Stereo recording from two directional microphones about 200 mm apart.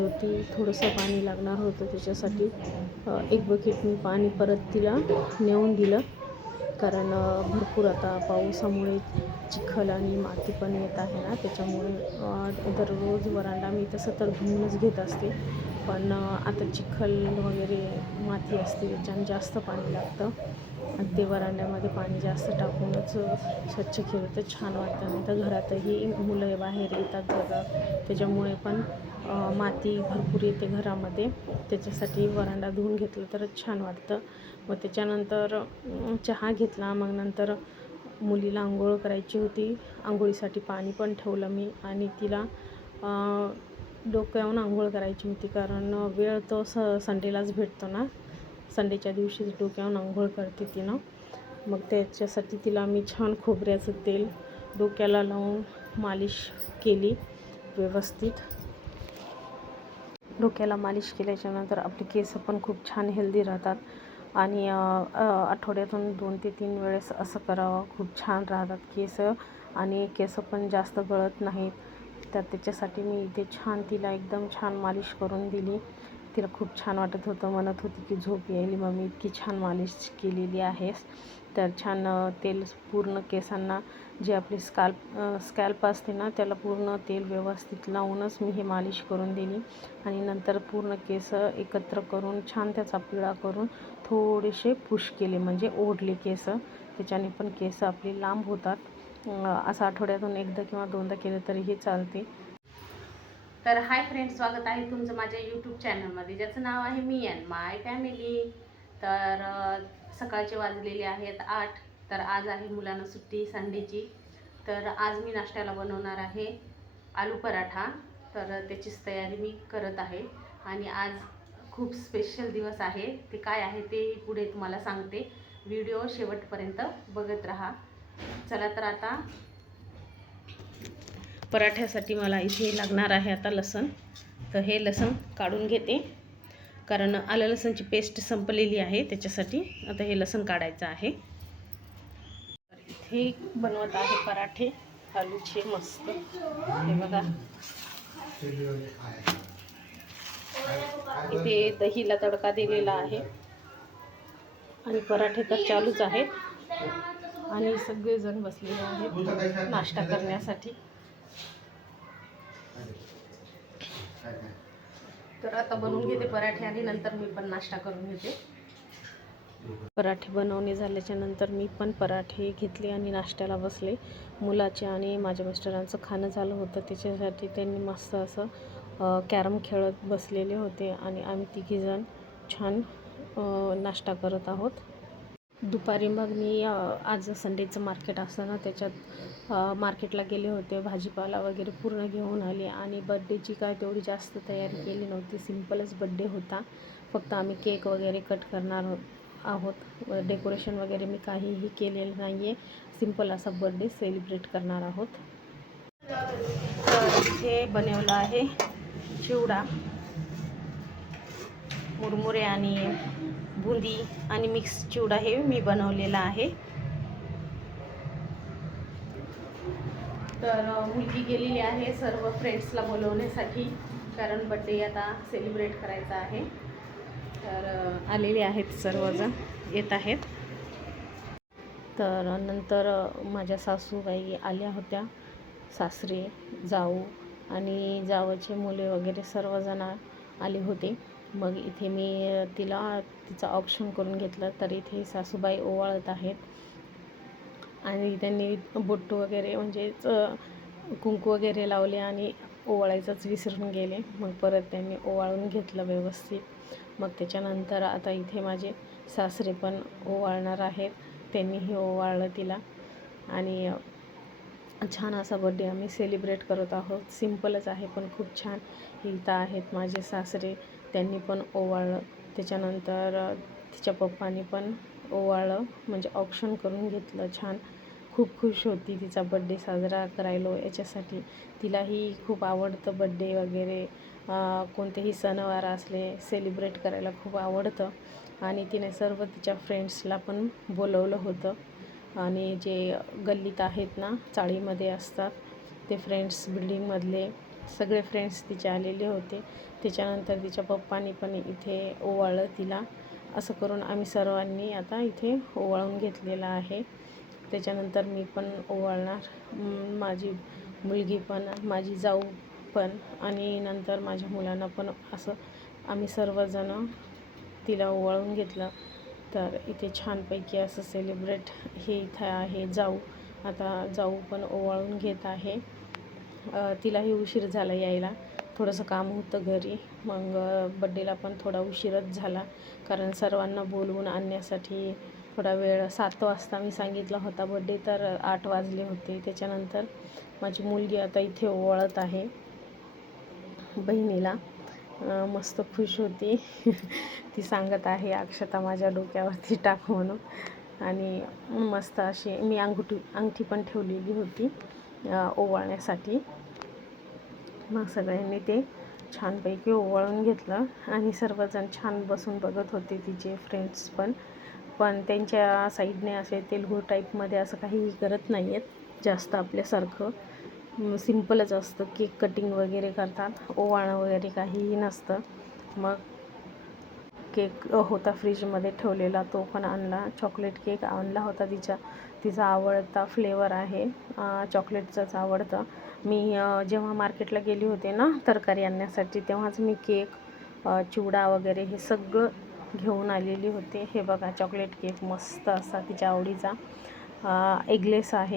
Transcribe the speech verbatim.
होती, थोडंसं पाणी लागणार होतं, त्याच्यासाठी एक बकेट मी पाणी परत तिला नेऊन दिलं. कारण भरपूर आता पावसामुळे चिखल आणि माती पण येत आहे ना, त्याच्यामुळे दररोज वरांडा मी तसं तर धुवूनच घेत असते, पण आता चिखल वगैरे माती असते त्याच्याने जास्त पाणी लागतं आणि ते वरांड्यामध्ये पाणी जास्त टाकूनच स्वच्छ केलं तर छान वाटतं. नाही तर घरातही मुलं बाहेर येतात जरा, त्याच्यामुळे पण माती भरपूर येते घरामध्ये, त्याच्यासाठी वरांडा धुवून घेतलं तर छान वाटतं. मग त्याच्यानंतर चहा घेतला, मग नंतर मुलीला आंघोळ करायची होती, आंघोळीसाठी पाणी पण ठेवलं मी आणि तिला डोक्यावरून आंघोळ करायची होती, कारण वेळ तो स संडेलाच भेटतो ना, संडेच्या दिवशीच डोक्यावरून आंघोळ करते तिनं. मग त्याच्यासाठी तिला मी छान खोबऱ्याचं तेल डोक्याला लावून मालिश केली व्यवस्थित. डोक्याला मालिश केल्याच्यानंतर आपले केस पण खूप छान हेल्दी राहतात आणि आठवड्यातून दोन ते तीन वेळेस असं करावं, खूप छान राहतात केस आणि केस पण जास्त गळत नाहीत. तर त्याच्यासाठी मी इथे छान तिला एकदम छान मालिश करून दिली. तिला खूप छान वाटत होतं, म्हणत होती की झोप यायली मम्मी, इतकी छान मालिश केलेली आहेस. तर छान तेल पूर्ण केसांना, जे आपली स्कॅल्प स्कॅल्प असते ना, त्याला पूर्ण तेल व्यवस्थित लावूनच मी हे मालिश करून दिली आणि नंतर पूर्ण केस एकत्र करून छान त्याचा पिळा करून थोडेसे पुश केले, म्हणजे ओढले केस. त्याच्याने पण केस आपली लांब होतात. असं आठवड्यातून एकदा किंवा दोनदा केलं तरीही चालते. तर हाय फ्रेंड्स, स्वागत आहे तुमचं माझ्या यूट्यूब चॅनलमध्ये, ज्याचं नाव आहे मी अँड माय फॅमिली. तर सकाळचे वाजलेले आहेत आठ. तर आज आहे मुलांना सुट्टी संडेची. तर आज मी नाश्त्याला बनवणार आहे आलू पराठा. तर त्याचीच तयारी मी करत आहे आणि आज खूप स्पेशल दिवस आहे. ते काय आहे ते पुढे तुम्हाला सांगते, व्हिडिओ शेवटपर्यंत बघत राहा. चला तर आता पराठ्यासाठी मला इथे लागणार आहे आता लसूण. तर हे लसूण काढून घेते, कारण आलं लसूणची पेस्ट संपलेली आहे, त्याच्यासाठी आता हे लसूण काढायचं आहे. इथे बनवत आहे पराठे आलूचे मस्त. हे बघा, इथे दहीला तडका दिलेला आहे आणि पराठे तर चालूच आहेत आणि सगळेजण बसलेले आहेत नाश्ता करण्यासाठी. तर आता बनवून घेते पराठे आणि नंतर मी पण नाश्ता करून घेते. पराठे बनवणे झाल्याच्या नंतर मी पण पराठे घेतले आणि नाश्त्याला बसले. मुलाचे आणि माझ्या मिस्टरांचं खाणं झालं होतं, त्याच्यासाठी त्यांनी मस्त असं कॅरम खेळत बसलेले होते आणि आम्ही तिघीजण छान नाश्ता करत आहोत. दुपारी मग मी आज संडेचं मार्केट असतं ना, त्याच्यात मार्केटला गेले होते, भाजीपाला वगैरे पूर्ण घेऊन आले आणि बड्डेची काय तेवढी जास्त तयारी केली नव्हती, सिम्पलच बड्डे होता. फक्त आम्ही केक वगैरे कट करणार आहोत, डेकोरेशन वगैरे मी काहीही केलेलं नाही आहे, सिम्पल असा बड्डे सेलिब्रेट करणार आहोत. तर इथे बनवलं आहे चिवडा, मुरमुरे आणि बुंदी आणि मिक्स चिवडा हे मी बनवलेला आहे. तर मुलगी गेलेली आहे सर्व फ्रेंड्सला बोलवण्यासाठी, कारण बड्डे आता सेलिब्रेट करायचा आहे. तर आलेले आहेत सर्वजण, येत आहेत. तर नंतर माझ्या सासूबाई आल्या होत्या, सासरे, जाऊ आणि जावचे मुले वगैरे सर्वजण आले होते. मग इथे मी तिला तिचं ऑप्शन करून घेतलं. तर इथे सासूबाई ओवाळत आहेत आणि त्यांनी बोट्टू वगैरे म्हणजेच कुंकू वगैरे लावले आणि ओवाळायचंच विसरून गेले. मग परत त्यांनी ओवाळून घेतलं व्यवस्थित. मग त्याच्यानंतर आता इथे माझे सासरे पण ओवाळणार आहेत, त्यांनीही ओवाळलं तिला. आणि छान असा बड्डे आम्ही सेलिब्रेट करत आहोत. सिम्पलच आहे पण खूप छान. इथं आहेत माझे सासरे, त्यांनी पण ओवाळलं. त्याच्यानंतर तिच्या पप्पांनी पण ओवाळलं, म्हणजे ऑप्शन करून घेतलं. छान, खूप खुश होती तिचा बड्डे साजरा करायलो याच्यासाठी. तिलाही खूप आवडतं बड्डे वगैरे, कोणतेही सणवार असले सेलिब्रेट करायला खूप आवडतं. आणि तिने सर्व तिच्या फ्रेंड्सला पण बोलवलं होतं. आणि जे गल्लीत आहेत ना, चाळीमध्ये असतात ते फ्रेंड्स, बिल्डिंगमधले सगळे फ्रेंड्स तिचे आलेले होते. त्याच्यानंतर तिच्या पप्पांनी पण इथे ओवाळलं तिला. असं करून आम्ही सर्वांनी आता इथे ओवाळून घेतलेलं आहे. त्याच्यानंतर मी पण ओवाळणार, माझी मुलगी पण, माझी जाऊ पण आणि नंतर माझ्या मुलांना पण. असं आम्ही सर्वजण तिला ओवाळून घेतलं. तर इथे छानपैकी असं सेलिब्रेट हे इथं आहे. जाऊ आता जाऊ पण ओवाळून घेत आहे. तिलाही उशीर झाला यायला, थोडंसं काम होतं घरी. मग बड्डेला पण थोडा उशीरच झाला, कारण सर्वांना बोलवून आणण्यासाठी थोडा वेळ. सात वाजता मी सांगितला होता बड्डे, तर आठ वाजले होते. त्याच्यानंतर माझी मुलगी आता इथे ओवाळत आहे बहिणीला. मस्त खुश होती. ती सांगत आहे अक्षता माझ्या डोक्यावरती टाक म्हणून. आणि मस्त अशी मी अंगठी अंगठी पण ठेवलेली होती ओवाळण्यासाठी. मग सगळ्यांनी ते छानपैकी ओवाळून घेतलं आणि सर्वजण छान बसून बघत होते, तिचे फ्रेंड्स पण. पण त्यांच्या साईडने असे तेलुगू टाईपमध्ये असं काहीही करत नाही आहेत जास्त. आपल्यासारखं सिम्पलच असतं. केक कटिंग वगैरे करतात, ओवाळणं वगैरे काहीही नसतं. मग केक होता फ्रीजमध्ये ठेवलेला, तो पण आणला. चॉकलेट केक आणला होता. तिच्या तिचा आवडता फ्लेवर आहे, चॉकलेटचंच आवडतं. मी जेव्हा मार्केटला गेली होते ना तरकारी आणण्यासाठी, तेव्हाच मी केक, चिवडा वगैरे हे सगळं घेऊन आलेली होते. हे बघा चॉकलेट केक मस्त असा तिच्या आवडीचा, एगलेस आहे.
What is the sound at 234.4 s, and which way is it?
Speech, 15° left (ahead or behind).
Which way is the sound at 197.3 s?
20° left (ahead or behind).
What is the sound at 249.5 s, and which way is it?
Speech, 15° left (ahead or behind).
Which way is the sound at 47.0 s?
10° left (ahead or behind).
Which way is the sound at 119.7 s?
Centre (ahead or behind).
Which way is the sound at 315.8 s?
15° left (ahead or behind).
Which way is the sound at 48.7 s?
10° left (ahead or behind).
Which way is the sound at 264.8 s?
15° left (ahead or behind).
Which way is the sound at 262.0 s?
15° left (ahead or behind).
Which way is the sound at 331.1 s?
15° left (ahead or behind).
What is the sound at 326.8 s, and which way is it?
Speech, 15° left (ahead or behind).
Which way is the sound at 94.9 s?
10° left (ahead or behind).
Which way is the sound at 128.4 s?
Centre (ahead or behind).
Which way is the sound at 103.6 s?
Centre (ahead or behind).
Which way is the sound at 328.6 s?
15° left (ahead or behind).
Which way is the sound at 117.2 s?
5° right (ahead or behind).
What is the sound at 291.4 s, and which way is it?
A woman's voice, 15° left (ahead or behind).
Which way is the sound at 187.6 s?
30° left (ahead or behind).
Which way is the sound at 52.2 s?
15° left (ahead or behind).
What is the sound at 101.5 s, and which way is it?
Speech, 10° left (ahead or behind).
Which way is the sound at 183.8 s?
25° left (ahead or behind).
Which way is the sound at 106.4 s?
5° right (ahead or behind).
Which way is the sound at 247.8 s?
15° left (ahead or behind).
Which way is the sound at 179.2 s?
25° left (ahead or behind).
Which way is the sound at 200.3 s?
20° left (ahead or behind).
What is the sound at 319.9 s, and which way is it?
Speech, 15° left (ahead or behind).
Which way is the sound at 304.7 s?
15° left (ahead or behind).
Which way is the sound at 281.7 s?
15° left (ahead or behind).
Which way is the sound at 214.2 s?
5° right (ahead or behind).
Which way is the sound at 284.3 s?
15° left (ahead or behind).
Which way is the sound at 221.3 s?
5° right (ahead or behind).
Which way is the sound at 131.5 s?
5° right (ahead or behind).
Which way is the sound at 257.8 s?
15° left (ahead or behind).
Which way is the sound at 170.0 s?
20° left (ahead or behind).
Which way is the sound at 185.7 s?
30° left (ahead or behind).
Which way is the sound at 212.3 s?
5° right (ahead or behind).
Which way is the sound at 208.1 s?
5° right (ahead or behind).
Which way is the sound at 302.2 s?
15° left (ahead or behind).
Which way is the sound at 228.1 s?
20° right (ahead or behind).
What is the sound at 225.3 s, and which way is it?
A woman's voice, 10° right (ahead or behind).